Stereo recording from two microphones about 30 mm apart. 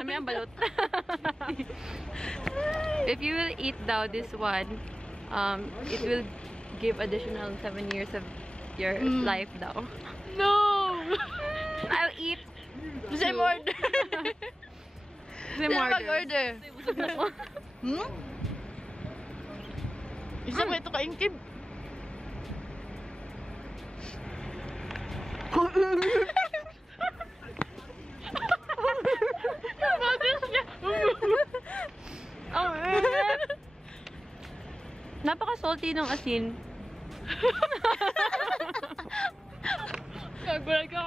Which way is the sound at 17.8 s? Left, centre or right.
Left.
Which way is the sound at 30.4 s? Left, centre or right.
Centre.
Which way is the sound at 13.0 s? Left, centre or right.
Left.